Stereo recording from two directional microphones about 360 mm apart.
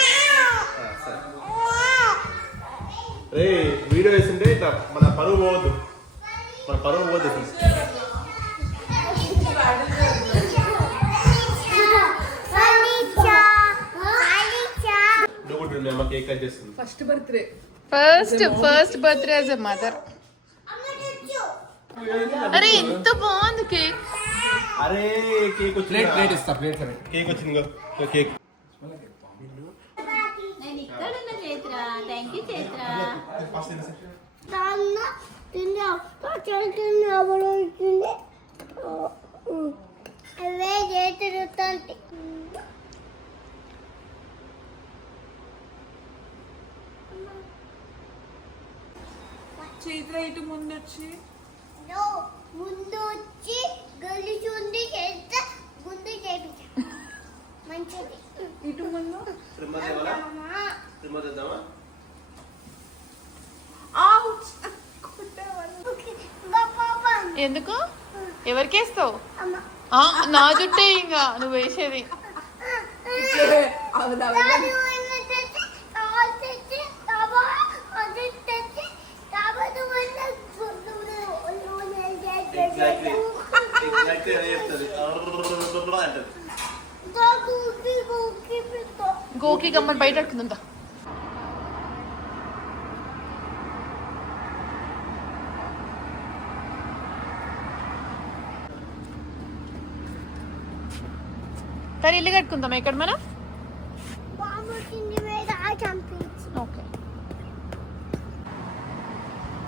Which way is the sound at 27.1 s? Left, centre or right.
Left.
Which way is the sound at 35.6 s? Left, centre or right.
Centre.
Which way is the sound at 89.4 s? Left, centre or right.
Centre.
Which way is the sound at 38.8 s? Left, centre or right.
Centre.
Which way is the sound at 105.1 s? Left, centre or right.
Centre.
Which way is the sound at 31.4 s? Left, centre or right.
Centre.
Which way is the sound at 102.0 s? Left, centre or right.
Centre.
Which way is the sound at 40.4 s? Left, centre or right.
Centre.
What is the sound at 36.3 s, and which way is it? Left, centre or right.
Child singing, centre.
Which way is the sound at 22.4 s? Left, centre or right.
Centre.